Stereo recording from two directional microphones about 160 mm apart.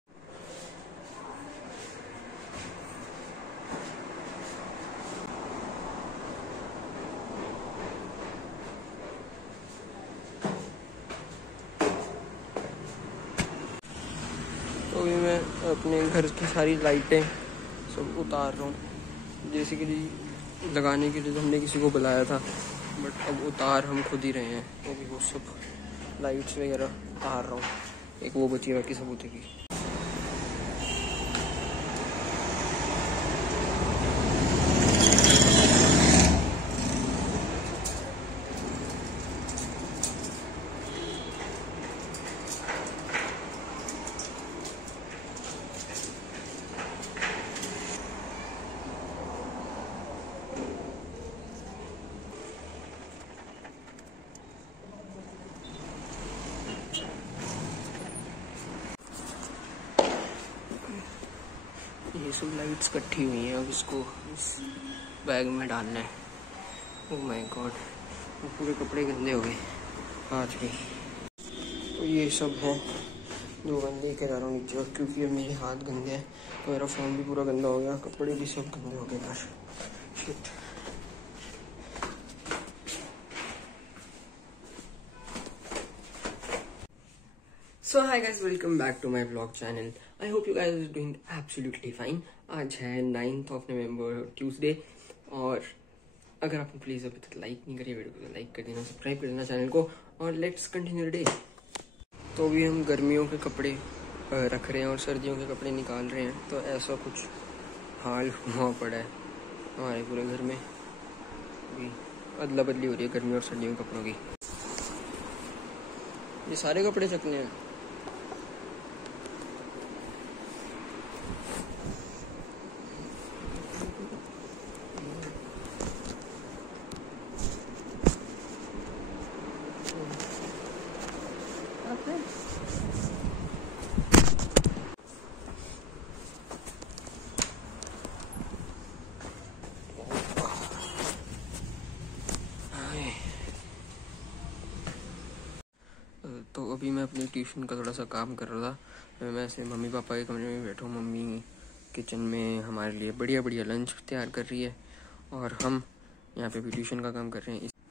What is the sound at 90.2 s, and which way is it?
Speech, 15° right (ahead or behind).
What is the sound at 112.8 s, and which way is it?
Speech, 10° right (ahead or behind).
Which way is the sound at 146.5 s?
Centre (ahead or behind).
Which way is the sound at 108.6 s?
5° right (ahead or behind).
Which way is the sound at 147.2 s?
5° right (ahead or behind).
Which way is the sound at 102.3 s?
15° right (ahead or behind).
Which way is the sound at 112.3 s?
10° right (ahead or behind).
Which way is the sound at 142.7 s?
5° right (ahead or behind).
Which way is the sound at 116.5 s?
70° right (ahead or behind).